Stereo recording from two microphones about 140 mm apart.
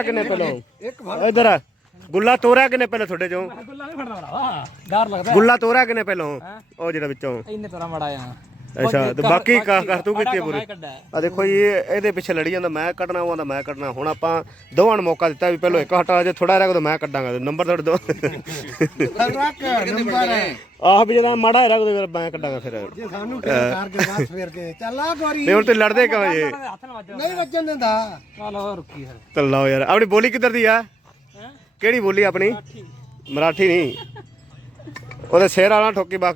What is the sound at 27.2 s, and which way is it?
Speech, 30° left (ahead or behind).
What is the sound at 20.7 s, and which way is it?
A man's voice, 35° left (ahead or behind).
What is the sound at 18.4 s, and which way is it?
Speech, 10° left (ahead or behind).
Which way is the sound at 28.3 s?
5° left (ahead or behind).